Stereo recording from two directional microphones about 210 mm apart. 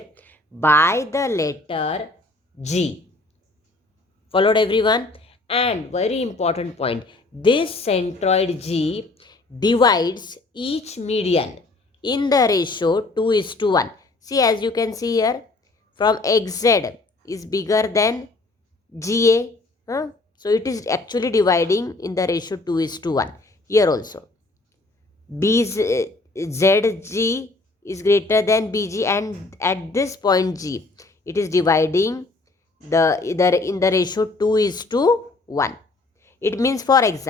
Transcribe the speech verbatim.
by the letter G. Followed everyone? And very important point, this centroid G divides each median in the ratio two is to one. See, as you can see here, from X Z is bigger than G A. Huh? So it is actually dividing in the ratio two is to one. Here also. B Z G is greater than B G, and at this point G, it is dividing the, the in the ratio two is to one. It means, for example,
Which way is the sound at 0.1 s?
10° left (ahead or behind).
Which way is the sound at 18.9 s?
15° left (ahead or behind).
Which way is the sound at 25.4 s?
15° left (ahead or behind).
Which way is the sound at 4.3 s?
25° left (ahead or behind).